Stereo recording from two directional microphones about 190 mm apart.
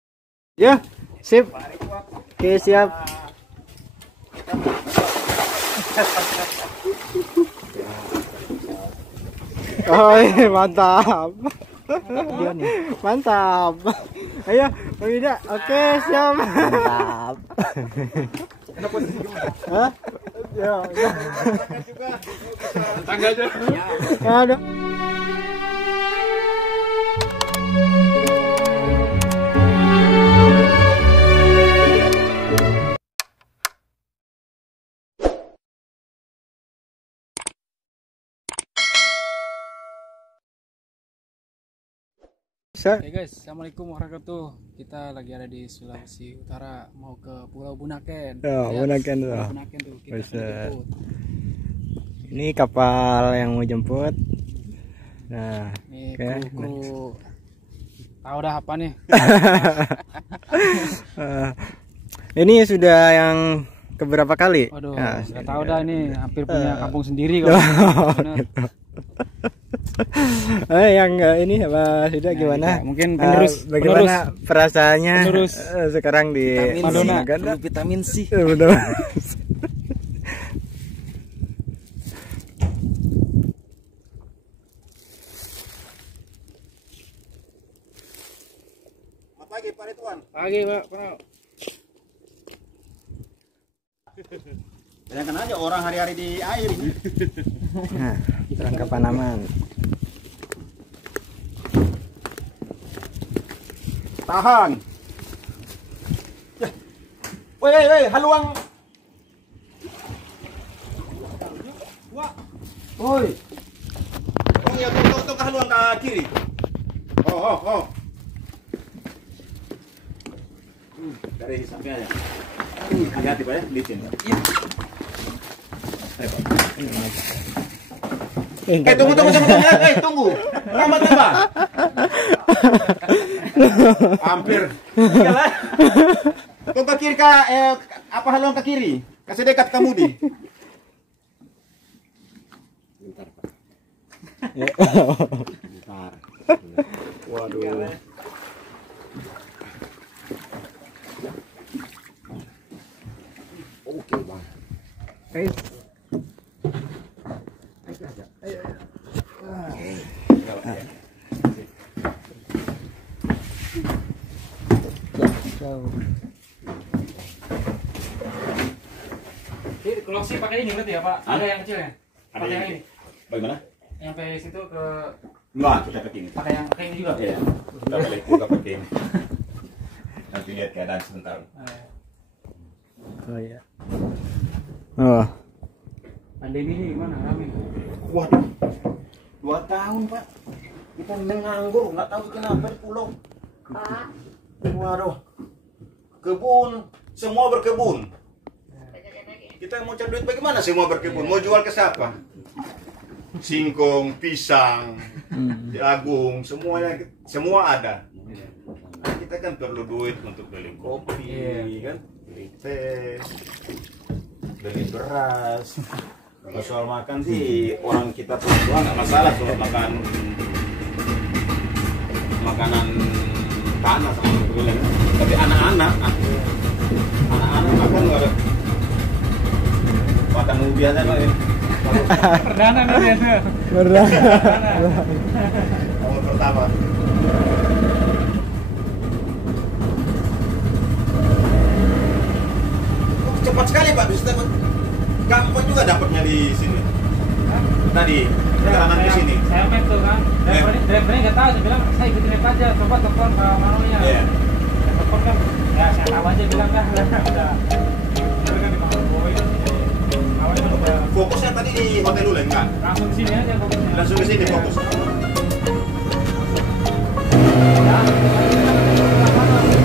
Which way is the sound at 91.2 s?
40° left (ahead or behind).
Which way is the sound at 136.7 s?
40° left (ahead or behind).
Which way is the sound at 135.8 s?
30° left (ahead or behind).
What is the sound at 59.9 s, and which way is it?
Speech, centre (ahead or behind).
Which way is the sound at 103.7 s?
15° left (ahead or behind).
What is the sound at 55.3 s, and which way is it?
Speech, 10° left (ahead or behind).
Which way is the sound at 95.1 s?
10° left (ahead or behind).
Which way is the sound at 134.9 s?
30° left (ahead or behind).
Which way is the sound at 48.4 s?
15° left (ahead or behind).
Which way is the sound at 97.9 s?
10° left (ahead or behind).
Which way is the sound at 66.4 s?
20° left (ahead or behind).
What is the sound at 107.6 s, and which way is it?
A man's voice, 5° left (ahead or behind).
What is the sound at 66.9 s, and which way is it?
Speech, 5° left (ahead or behind).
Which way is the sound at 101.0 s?
15° left (ahead or behind).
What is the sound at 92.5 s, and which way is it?
Crushing, 45° left (ahead or behind).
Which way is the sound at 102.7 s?
15° left (ahead or behind).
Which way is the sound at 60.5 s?
15° left (ahead or behind).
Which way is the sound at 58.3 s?
5° left (ahead or behind).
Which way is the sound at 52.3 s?
10° left (ahead or behind).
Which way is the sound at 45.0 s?
Centre (ahead or behind).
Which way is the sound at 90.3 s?
60° left (ahead or behind).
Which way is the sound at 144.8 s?
30° left (ahead or behind).